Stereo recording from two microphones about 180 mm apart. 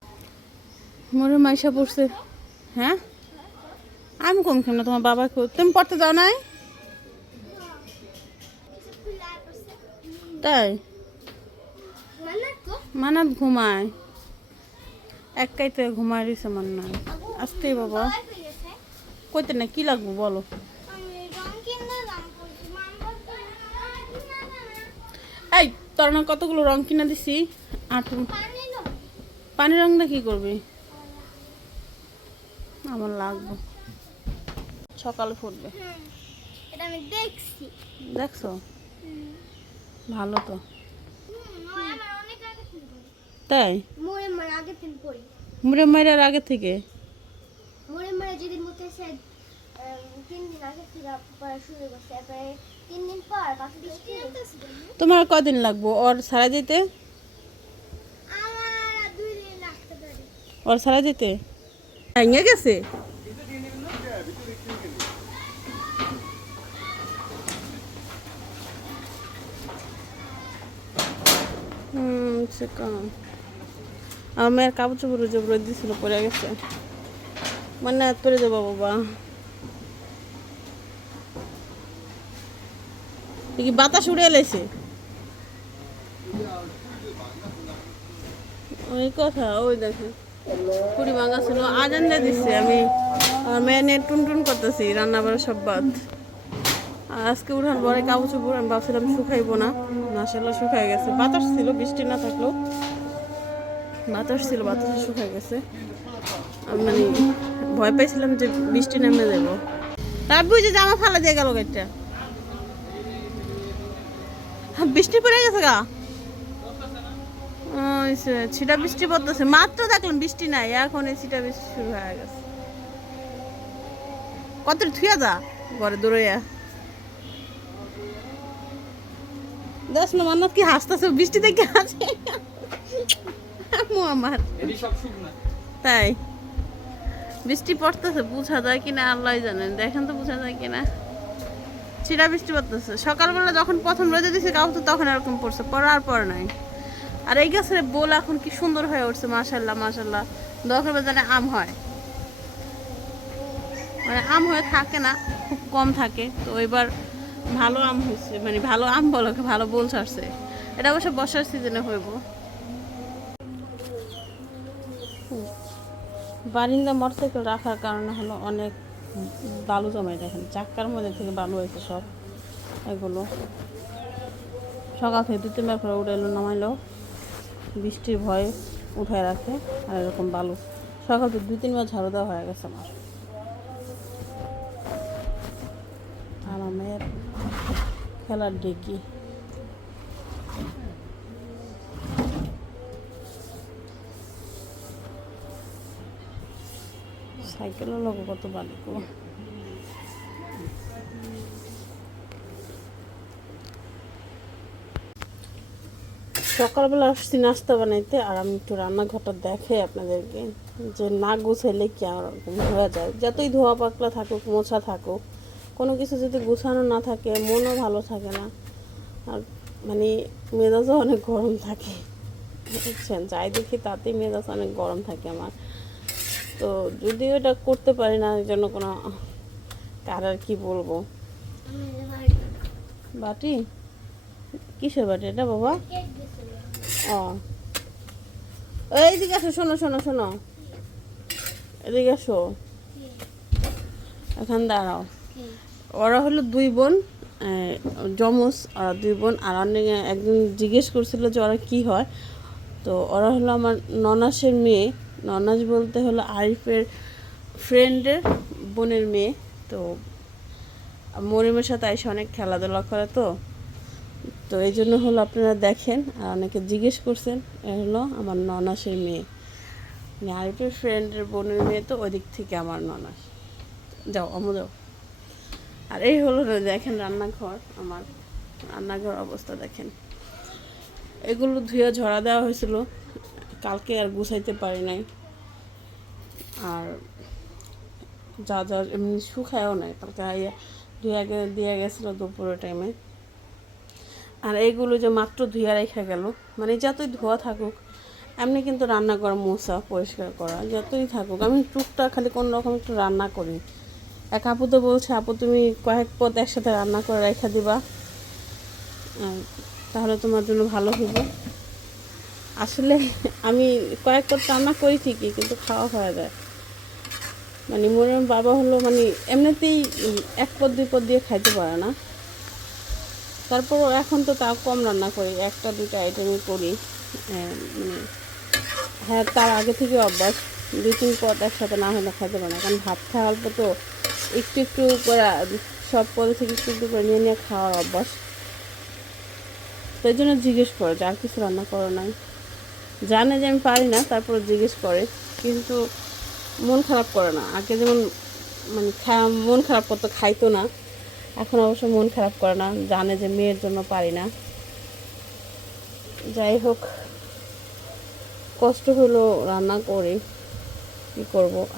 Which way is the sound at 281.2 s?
20° right (ahead or behind).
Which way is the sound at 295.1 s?
20° right (ahead or behind).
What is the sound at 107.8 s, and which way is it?
A woman's voice, 15° right (ahead or behind).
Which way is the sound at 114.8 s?
10° right (ahead or behind).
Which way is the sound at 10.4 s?
20° right (ahead or behind).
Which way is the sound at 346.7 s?
25° right (ahead or behind).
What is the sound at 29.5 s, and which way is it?
A woman's voice, 25° right (ahead or behind).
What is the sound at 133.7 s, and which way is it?
A woman's voice, 25° right (ahead or behind).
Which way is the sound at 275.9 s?
10° right (ahead or behind).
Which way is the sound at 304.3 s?
20° right (ahead or behind).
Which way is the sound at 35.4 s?
10° left (ahead or behind).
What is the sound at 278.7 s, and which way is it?
Speech, 10° right (ahead or behind).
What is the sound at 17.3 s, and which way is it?
A woman's voice, 25° right (ahead or behind).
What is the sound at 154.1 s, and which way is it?
A woman's voice, 20° right (ahead or behind).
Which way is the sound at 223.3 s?
10° right (ahead or behind).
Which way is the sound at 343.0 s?
5° right (ahead or behind).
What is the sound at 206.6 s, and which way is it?
Speech, 15° right (ahead or behind).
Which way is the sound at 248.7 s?
15° right (ahead or behind).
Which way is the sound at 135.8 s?
15° right (ahead or behind).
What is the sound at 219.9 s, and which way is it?
Speech, 10° right (ahead or behind).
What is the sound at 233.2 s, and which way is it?
A woman's voice, 20° left (ahead or behind).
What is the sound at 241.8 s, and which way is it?
Speech, 10° left (ahead or behind).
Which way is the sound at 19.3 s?
15° right (ahead or behind).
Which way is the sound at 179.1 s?
10° left (ahead or behind).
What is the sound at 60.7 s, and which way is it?
Speech, 35° right (ahead or behind).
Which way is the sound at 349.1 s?
30° right (ahead or behind).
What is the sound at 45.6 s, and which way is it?
Speech, 50° right (ahead or behind).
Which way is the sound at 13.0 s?
20° right (ahead or behind).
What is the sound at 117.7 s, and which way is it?
A woman's voice, 5° right (ahead or behind).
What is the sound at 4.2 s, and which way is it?
A woman's voice, 15° right (ahead or behind).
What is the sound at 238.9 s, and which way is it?
A woman's voice, 15° right (ahead or behind).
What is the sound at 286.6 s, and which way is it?
Speech, 20° right (ahead or behind).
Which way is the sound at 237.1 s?
15° right (ahead or behind).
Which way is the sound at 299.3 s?
15° right (ahead or behind).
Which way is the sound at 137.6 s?
10° right (ahead or behind).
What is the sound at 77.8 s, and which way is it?
A woman's voice, 20° right (ahead or behind).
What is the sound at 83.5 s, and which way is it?
A woman's voice, 25° right (ahead or behind).